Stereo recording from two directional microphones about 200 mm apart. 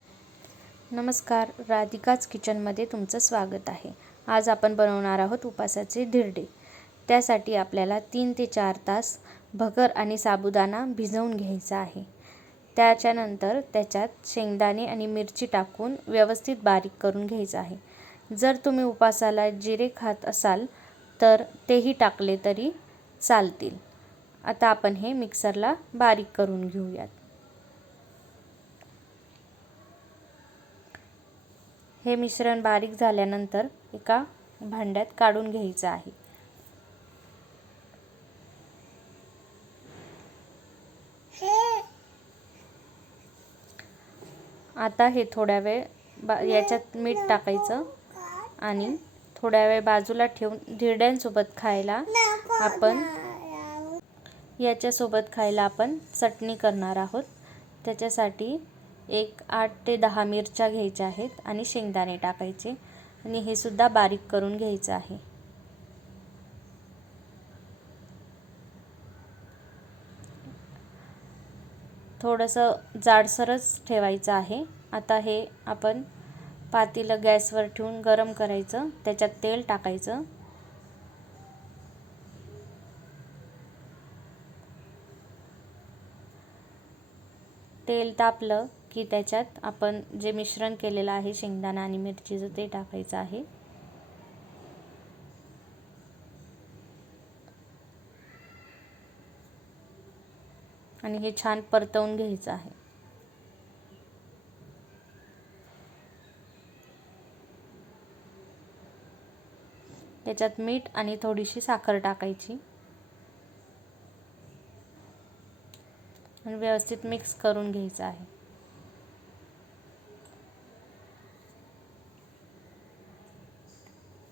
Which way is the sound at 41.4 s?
35° right (ahead or behind).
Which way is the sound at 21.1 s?
5° right (ahead or behind).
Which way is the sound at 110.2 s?
10° right (ahead or behind).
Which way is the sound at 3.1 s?
15° left (ahead or behind).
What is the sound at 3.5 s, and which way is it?
A woman's voice, 5° right (ahead or behind).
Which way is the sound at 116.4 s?
5° right (ahead or behind).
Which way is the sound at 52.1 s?
30° right (ahead or behind).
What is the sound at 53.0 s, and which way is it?
Babbling, 30° right (ahead or behind).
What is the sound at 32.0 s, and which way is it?
A woman's voice, 10° right (ahead or behind).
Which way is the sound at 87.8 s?
10° right (ahead or behind).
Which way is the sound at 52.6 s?
10° right (ahead or behind).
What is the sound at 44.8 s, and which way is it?
A woman's voice, 10° right (ahead or behind).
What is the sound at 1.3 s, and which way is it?
A woman's voice, 5° right (ahead or behind).